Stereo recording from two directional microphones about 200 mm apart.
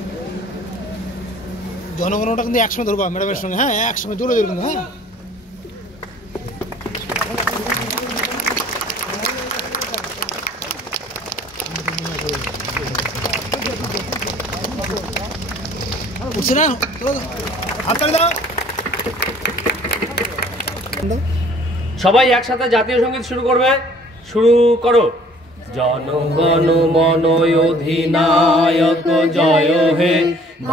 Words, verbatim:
জনগণটা কিন্তু একসঙ্গে ধরবা ম্যাডামের সঙ্গে, হ্যাঁ একসঙ্গে জোরে জোরে কিন্তু, হ্যাঁ উঠছে না, হাততালি দাও। সবাই একসাথে জাতীয় সঙ্গীত শুরু করবে, শুরু করো। জনগণ মন অধিনায়ক জয় হে।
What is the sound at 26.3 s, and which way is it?
Mantra, 30° right (ahead or behind).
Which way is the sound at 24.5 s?
30° right (ahead or behind).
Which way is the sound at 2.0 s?
40° left (ahead or behind).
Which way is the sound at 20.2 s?
55° left (ahead or behind).